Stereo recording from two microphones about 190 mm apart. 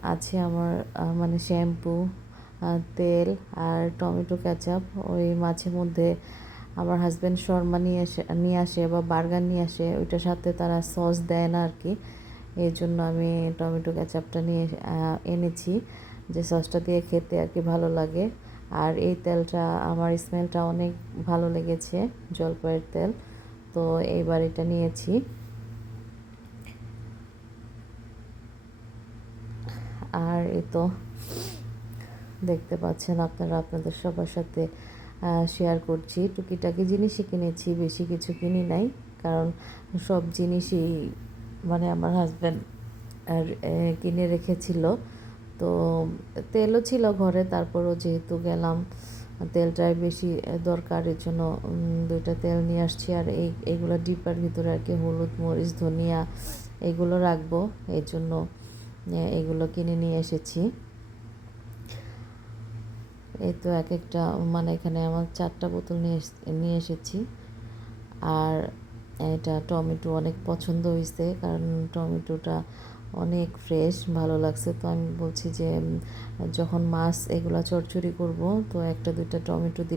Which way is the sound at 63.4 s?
15° right (ahead or behind).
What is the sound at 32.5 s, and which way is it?
A woman's voice, 15° right (ahead or behind).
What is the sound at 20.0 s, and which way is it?
A woman's voice, 15° right (ahead or behind).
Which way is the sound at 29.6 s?
15° right (ahead or behind).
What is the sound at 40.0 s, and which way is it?
A woman's voice, 15° right (ahead or behind).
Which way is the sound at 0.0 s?
15° right (ahead or behind).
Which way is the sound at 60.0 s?
15° right (ahead or behind).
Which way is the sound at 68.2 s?
20° right (ahead or behind).